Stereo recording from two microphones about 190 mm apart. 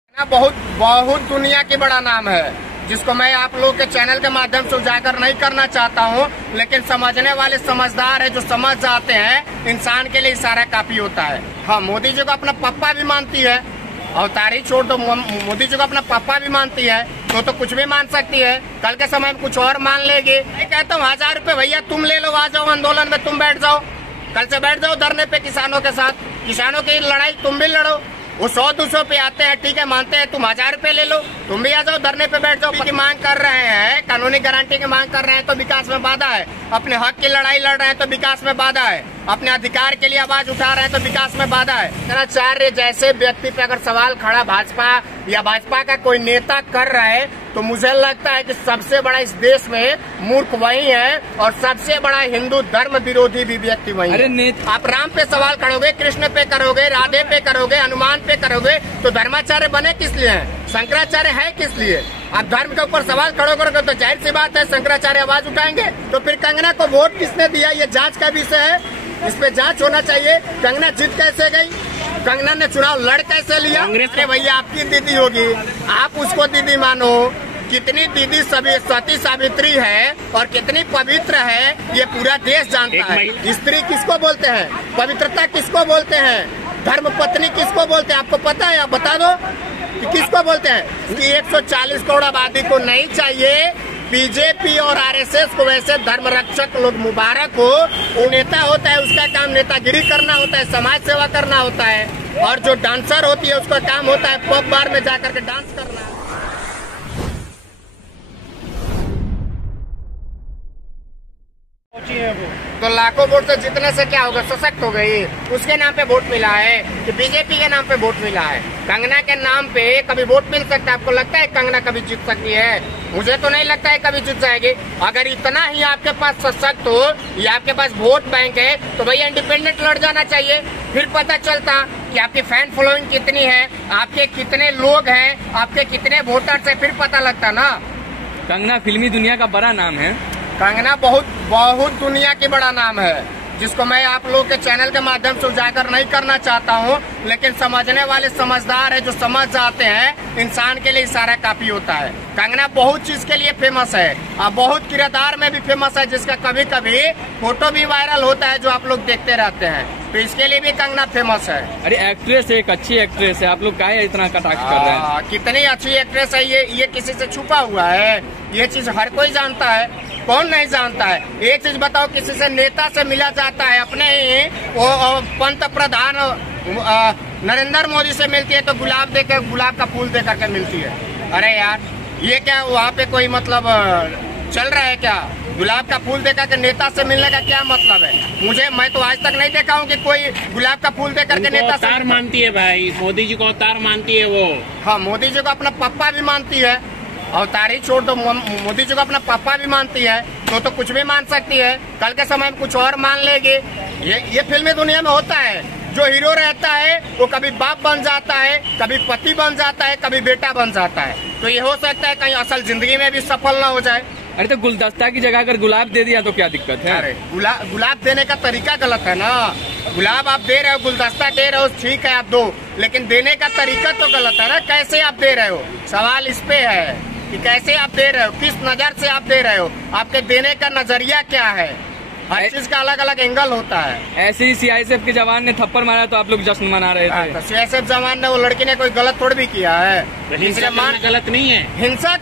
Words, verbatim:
बहुत बहुत दुनिया की बड़ा नाम है, जिसको मैं आप लोग के चैनल के माध्यम से उजागर नहीं करना चाहता हूं, लेकिन समझने वाले समझदार है, जो समझ जाते हैं इंसान के लिए इशारा काफी होता है। हाँ, मोदी जी को अपना पप्पा भी मानती है, और तारीख छोड़ दो, मोदी जी को अपना पप्पा भी मानती है, तो तो कुछ भी मान सकती है, कल के समय में कुछ और मान लेगी। मैं कहता हूँ हजार रुपए भैया तुम ले लो, आ जाओ आंदोलन में, तुम बैठ जाओ, कल से बैठ जाओ धरने पे किसानों के साथ, किसानों की लड़ाई तुम भी लड़ो। वो सौ दो सौ पे आते हैं, ठीक है, मानते हैं, तुम हजार रुपए ले लो, तुम भी आ जाओ धरने पे बैठ जाओ। की मांग कर रहे हैं, कानूनी गारंटी की मांग कर रहे हैं तो विकास में बाधा है, अपने हक की लड़ाई लड़ रहे हैं तो विकास में बाधा है, अपने अधिकार के लिए आवाज उठा रहे हैं तो विकास में बाधा है। शंकराचार्य जैसे व्यक्ति पे अगर सवाल खड़ा भाजपा या भाजपा का कोई नेता कर रहा है, तो मुझे लगता है कि सबसे बड़ा इस देश में मूर्ख वही है, और सबसे बड़ा हिंदू धर्म विरोधी भी व्यक्ति वही है। आप राम पे सवाल करोगे, कृष्ण पे करोगे, राधे पे करोगे, हनुमान पे करोगे, तो धर्माचार्य बने किस लिए हैं? शंकराचार्य है किस लिए? आप धर्म के ऊपर सवाल खड़े करोगे तो जाहिर सी बात है शंकराचार्य आवाज उठाएंगे। तो फिर कंगना को वोट किसने दिया, ये जांच का विषय है, इस पे जांच होना चाहिए। कंगना जीत कैसे गई, कंगना ने चुनाव लड़ कैसे लिया? कांग्रेस भैया आपकी दीदी होगी, आप उसको दीदी मानो, कितनी दीदी सभी सती सावित्री है और कितनी पवित्र है ये पूरा देश जानता है। स्त्री किसको बोलते हैं, पवित्रता किसको बोलते हैं, धर्म पत्नी किसको बोलते हैं, आपको पता है? आप बता दो कि किसको बोलते हैं। कि एक सौ चालीस करोड़ आबादी को नहीं चाहिए, बीजेपी और आरएसएस को वैसे धर्म रक्षक लोग मुबारक हो। वो नेता होता है, उसका काम नेतागिरी करना होता है, समाज सेवा करना होता है, और जो डांसर होती है उसका काम होता है पब बार में जाकर के डांस करना। तो लाखों वोट से जीतने से क्या होगा, सशक्त हो गई, उसके नाम पे वोट मिला है कि बीजेपी के नाम पे वोट मिला है? कंगना के नाम पे कभी वोट मिल सकता है? आपको लगता है कंगना कभी जीत सकती है? मुझे तो नहीं लगता है कभी जीत जाएगी। अगर इतना ही आपके पास सशक्त हो या आपके पास वोट बैंक है तो भैया इंडिपेंडेंट लड़ जाना चाहिए, फिर पता चलता कि आपकी फैन फॉलोइंग कितनी है, आपके कितने लोग हैं, आपके कितने वोटर्स है, फिर पता लगता ना। कंगना फिल्मी दुनिया का बड़ा नाम है, कंगना बहुत बहुत दुनिया की बड़ा नाम है, जिसको मैं आप लोग के चैनल के माध्यम से उजागर नहीं करना चाहता हूं, लेकिन समझने वाले समझदार है, जो समझ जाते हैं इंसान के लिए इशारा काफी होता है। कंगना बहुत चीज के लिए फेमस है, और बहुत किरदार में भी फेमस है, जिसका कभी कभी फोटो भी वायरल होता है जो आप लोग देखते रहते हैं, तो इसके लिए भी कंगना फेमस है। अरे एक्ट्रेस है, एक अच्छी एक्ट्रेस है, आप लोग काहे इतना कटाक्ष कर रहे हैं? कितनी अच्छी एक्ट्रेस है, ये ये किसी से छुपा हुआ है? ये चीज हर कोई जानता है, कौन नहीं जानता है? एक चीज बताओ, किसी से नेता से मिला जाता है, अपने ही वो पंत प्रधान नरेंद्र मोदी से मिलती है तो गुलाब देकर, गुलाब का फूल देकर के मिलती है। अरे यार, ये क्या वहाँ पे कोई मतलब चल रहा है क्या? गुलाब का फूल देकर के नेता से मिलने का क्या मतलब है? मुझे मैं तो आज तक नहीं देखा हूँ कि कोई गुलाब का फूल देकर के नेता से अवतार मानती है भाई, मोदी जी को अवतार मानती है वो। हाँ, मोदी जी को अपना पप्पा भी मानती है, और तारीख छोड़ दो, मोदी जी को अपना पापा भी मानती है, तो तो कुछ भी मान सकती है, कल के समय में कुछ और मान लेगी। ये ये फिल्मी दुनिया में होता है, जो हीरो रहता है वो कभी बाप बन जाता है, कभी पति बन जाता है, कभी बेटा बन जाता है, तो ये हो सकता है कहीं असल जिंदगी में भी सफल ना हो जाए। अरे तो गुलदस्ता की जगह अगर गुलाब दे दिया तो क्या दिक्कत है? अरे गुलाब गुलाब देने का तरीका गलत है ना। गुलाब आप दे रहे हो, गुलदस्ता दे रहे हो, ठीक है आप दो, लेकिन देने का तरीका तो गलत है ना। कैसे आप दे रहे हो, सवाल इस पे है कि कैसे आप दे रहे हो, किस नजर से आप दे रहे हो, आपके देने का नजरिया क्या है? हर चीज का अलग अलग एंगल होता है। ऐसे ही सीआईएसएफ के जवान ने थप्पड़ मारा तो आप लोग जश्न मना रहे थे। सीआईएसएफ जवान ने, वो लड़की ने कोई गलत थोड़ी भी किया है, हिंसा गलत नहीं है, हिंसा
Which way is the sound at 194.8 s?
10° right (ahead or behind).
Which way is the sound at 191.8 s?
65° right (ahead or behind).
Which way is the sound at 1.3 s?
10° right (ahead or behind).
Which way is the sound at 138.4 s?
60° right (ahead or behind).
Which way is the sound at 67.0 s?
20° right (ahead or behind).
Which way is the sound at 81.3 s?
15° right (ahead or behind).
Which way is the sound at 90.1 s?
15° right (ahead or behind).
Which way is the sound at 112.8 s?
Centre (ahead or behind).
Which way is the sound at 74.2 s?
5° right (ahead or behind).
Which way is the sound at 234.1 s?
70° right (ahead or behind).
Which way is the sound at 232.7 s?
10° right (ahead or behind).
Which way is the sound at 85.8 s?
20° right (ahead or behind).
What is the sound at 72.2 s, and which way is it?
Speech, 15° right (ahead or behind).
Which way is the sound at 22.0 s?
5° right (ahead or behind).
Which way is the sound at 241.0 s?
65° right (ahead or behind).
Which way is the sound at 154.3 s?
10° right (ahead or behind).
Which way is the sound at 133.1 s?
10° right (ahead or behind).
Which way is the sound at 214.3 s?
75° right (ahead or behind).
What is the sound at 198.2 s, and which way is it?
Speech, 10° right (ahead or behind).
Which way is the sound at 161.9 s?
75° right (ahead or behind).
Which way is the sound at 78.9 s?
20° right (ahead or behind).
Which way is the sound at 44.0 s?
5° right (ahead or behind).